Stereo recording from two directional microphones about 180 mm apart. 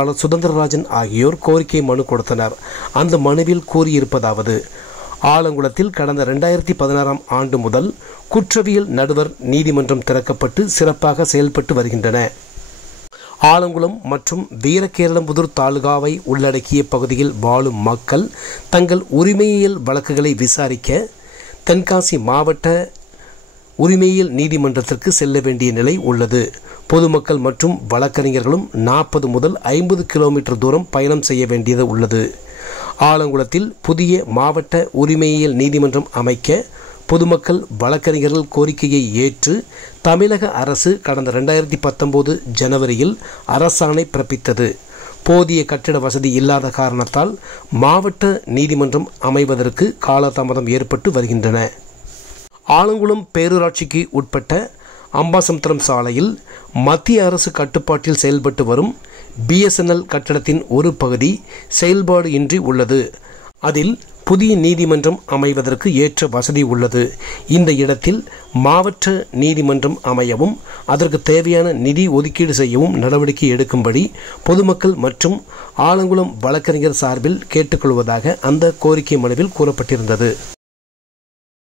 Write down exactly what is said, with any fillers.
சுதந்திரராஜன் ஆகியோர் கோரிக்கை மனு கொடுத்தனர். அந்த மனுவில் கூறியிருப்பதாவது: ஆலங்குளத்தில் கடந்த இரண்டாயிரத்தி பதினாறாம் ஆண்டு முதல் குற்றவியல் நடுவர் நீதிமன்றம் திறக்கப்பட்டு சிறப்பாக செயல்பட்டு வருகின்றன. ஆலங்குளம் மற்றும் வீரகேரளம்புதூர் தாலுகாவை உள்ளடக்கிய பகுதியில் வாழும் மக்கள் தங்கள் உரிமையியல் வழக்குகளை விசாரிக்க தென்காசி மாவட்ட உரிமையியல் நீதிமன்றத்திற்கு செல்ல வேண்டிய நிலை உள்ளது. பொதுமக்கள் மற்றும் வழக்கறிஞர்களும் நாற்பது முதல் ஐம்பது கிலோமீட்டர் தூரம் பயணம் செய்ய வேண்டியது உள்ளது. ஆலங்குளத்தில் புதிய மாவட்ட உரிமையியல் நீதிமன்றம் அமைக்க பொதுமக்கள் வழக்கறிஞர்கள் கோரிக்கையை ஏற்று தமிழக அரசு கடந்த இரண்டாயிரத்தி பத்தொன்பது ஜனவரியில் அரசாணை பிறப்பித்தது. போதிய கட்டிட வசதி இல்லாத காரணத்தால் மாவட்ட நீதிமன்றம் அமைவதற்கு காலதாமதம் ஏற்பட்டு வருகின்றன. ஆலங்குளம் பேரூராட்சிக்கு உட்பட்ட அம்பாசமுத்திரம் சாலையில் மத்திய அரசு கட்டுப்பாட்டில் செயல்பட்டு வரும் பி எஸ் என் எல் கட்டடத்தின் ஒரு பகுதி செயல்பாடு இன்றி உள்ளது. அதில் புதிய நீதிமன்றம் அமைவதற்கு ஏற்ற வசதி உள்ளது. இந்த இடத்தில் மாவட்ட நீதிமன்றம் அமையவும் அதற்கு தேவையான நிதி ஒதுக்கீடு செய்யவும் நடவடிக்கை எடுக்கும்படி பொதுமக்கள் மற்றும் ஆலங்குளம் வழக்கறிஞர் சார்பில் கேட்டுக்கொள்வதாக அந்த கோரிக்கை மனுவில் கூறப்பட்டிருந்தது.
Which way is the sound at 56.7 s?
10° left (ahead or behind).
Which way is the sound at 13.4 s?
35° left (ahead or behind).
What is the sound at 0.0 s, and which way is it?
Speech, 35° left (ahead or behind).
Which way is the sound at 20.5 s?
30° left (ahead or behind).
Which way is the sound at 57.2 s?
25° left (ahead or behind).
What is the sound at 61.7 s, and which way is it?
Speech, 25° left (ahead or behind).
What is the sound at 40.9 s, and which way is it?
A man's voice, 30° left (ahead or behind).